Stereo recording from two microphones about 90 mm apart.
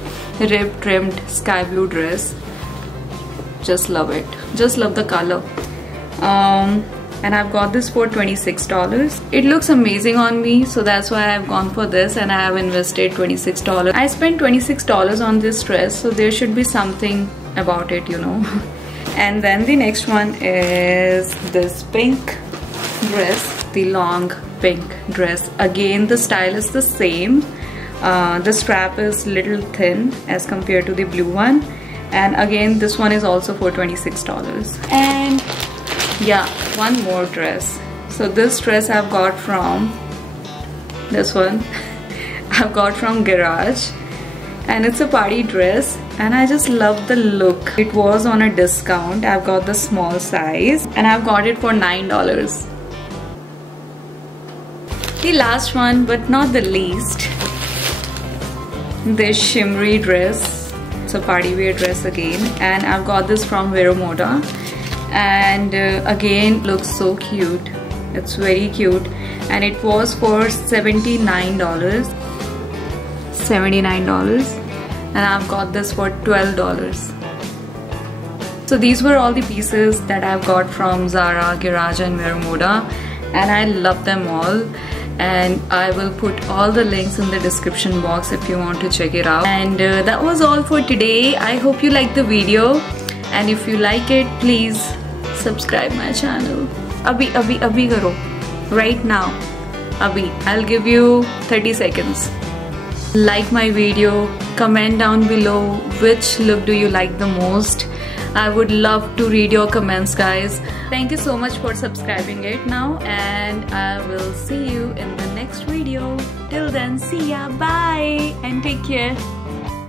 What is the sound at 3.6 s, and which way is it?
A woman's voice, 5° left (ahead or behind).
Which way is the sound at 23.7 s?
5° left (ahead or behind).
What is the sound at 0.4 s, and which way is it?
A woman's voice, 5° left (ahead or behind).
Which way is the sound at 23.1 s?
20° right (ahead or behind).